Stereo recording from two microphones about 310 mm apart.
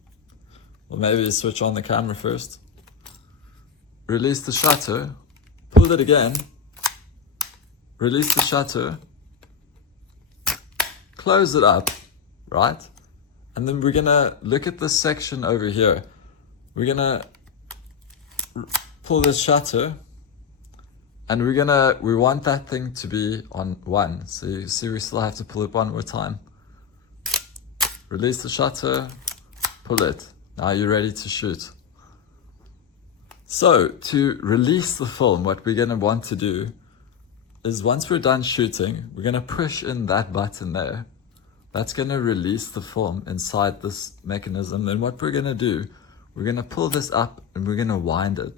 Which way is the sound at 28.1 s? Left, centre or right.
Centre.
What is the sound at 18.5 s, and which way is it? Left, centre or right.
Speech, left.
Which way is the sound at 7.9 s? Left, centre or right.
Centre.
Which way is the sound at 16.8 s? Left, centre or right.
Left.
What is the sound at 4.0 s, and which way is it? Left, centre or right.
A man's voice, centre.